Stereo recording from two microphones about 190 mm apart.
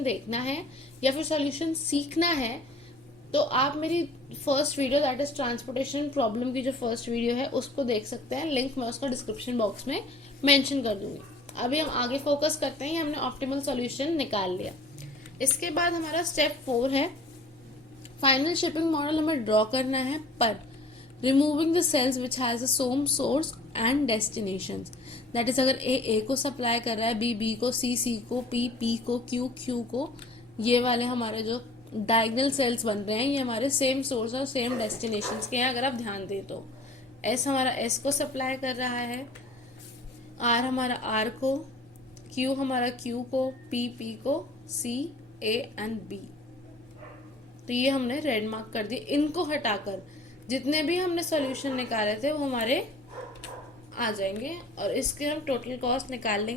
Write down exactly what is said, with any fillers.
देखना है या फिर सॉल्यूशन सीखना है तो आप मेरी first video that is transportation problem की जो फर्स्ट वीडियो है उसको देख सकते हैं। लिंक मैं उसका डिस्क्रिप्शन बॉक्स में मेंशन कर दूंगी। अभी हम आगे फोकस करते हैं। हमने ऑप्टिमल सॉल्यूशन निकाल लिया। इसके बाद हमारा स्टेप फोर है, फाइनल शिपिंग मॉडल हमें ड्रॉ करना है पर removing the cells which has a Som source and destinations. That is अगर ए ए को सप्लाई कर रहा है, बी बी को, सी सी को, पी पी को, क्यू क्यू को, ये वाले हमारे जो डायगोनल सेल्स बन रहे हैं ये हमारे सेम सोर्स और सेम डेस्टिनेशंस के हैं। अगर आप ध्यान दें तो एस हमारा एस को सप्लाई कर रहा है, आर हमारा आर को, क्यू हमारा क्यू को, पी पी को, सी ए एंड बी। तो ये हमने रेड मार्क कर दिए। इनको हटाकर जितने भी हमने सॉल्यूशन निकाले थे वो हमारे आ जाएंगे और इसके हम टोटल कॉस्ट निकाल लेंगे।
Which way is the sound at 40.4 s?
40° left (ahead or behind).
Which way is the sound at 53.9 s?
45° left (ahead or behind).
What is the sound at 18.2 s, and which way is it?
A woman's voice, 30° left (ahead or behind).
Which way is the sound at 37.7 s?
40° left (ahead or behind).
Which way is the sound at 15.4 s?
45° left (ahead or behind).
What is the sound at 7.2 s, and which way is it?
A woman's voice, 50° left (ahead or behind).